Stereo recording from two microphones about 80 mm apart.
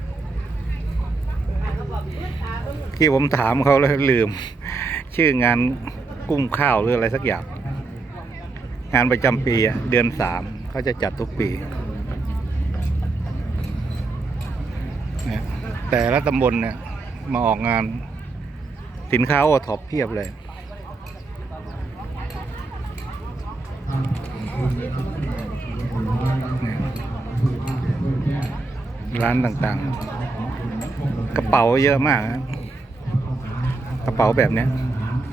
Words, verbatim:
ที่ผมถามเขาแล้วลืมชื่องานกุ้มข้าวหรืออะไรสักอย่างงานประจำปีเดือนสามเขาจะจัดทุกปีแต่ละตำบลเนี่ยมาออกงานสินค้าโอท็อปเพียบเลยร้านต่างๆกระเป๋าเยอะมากกระเป๋าแบบนี้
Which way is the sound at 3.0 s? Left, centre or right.
Left.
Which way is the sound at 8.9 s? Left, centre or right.
Left.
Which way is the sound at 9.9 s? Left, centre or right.
Left.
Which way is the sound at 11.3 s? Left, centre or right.
Left.